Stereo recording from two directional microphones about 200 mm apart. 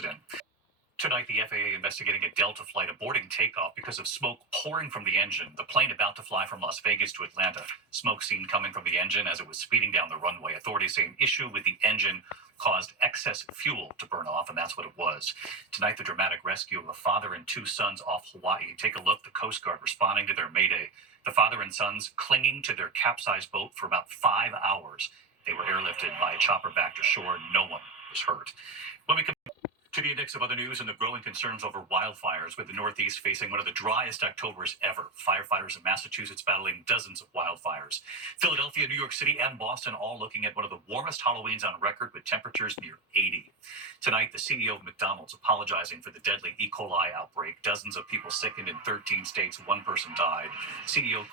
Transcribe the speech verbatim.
Tonight, the F A A investigating a Delta flight aborting takeoff because of smoke pouring from the engine. The plane about to fly from Las Vegas to Atlanta. Smoke seen coming from the engine as it was speeding down the runway. Authorities say an issue with the engine caused excess fuel to burn off, and that's what it was. Tonight, the dramatic rescue of a father and two sons off Hawaii. Take a look. The Coast Guard responding to their mayday. The father and sons clinging to their capsized boat for about five hours. They were airlifted by a chopper back to shore. No one was hurt. When we come to the index of other news and the growing concerns over wildfires, with the Northeast facing one of the driest Octobers ever. Firefighters in Massachusetts battling dozens of wildfires. Philadelphia, New York City, and Boston all looking at one of the warmest Halloweens on record with temperatures near eighty. Tonight, the C E O of McDonald's apologizing for the deadly E. coli outbreak. Dozens of people sickened in thirteen states. One person died. C E O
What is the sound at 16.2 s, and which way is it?
Speech, 25° right (ahead or behind).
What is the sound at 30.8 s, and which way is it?
Speech, 25° right (ahead or behind).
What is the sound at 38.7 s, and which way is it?
Speech, 10° right (ahead or behind).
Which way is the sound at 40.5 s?
10° right (ahead or behind).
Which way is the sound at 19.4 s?
5° right (ahead or behind).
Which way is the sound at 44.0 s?
10° right (ahead or behind).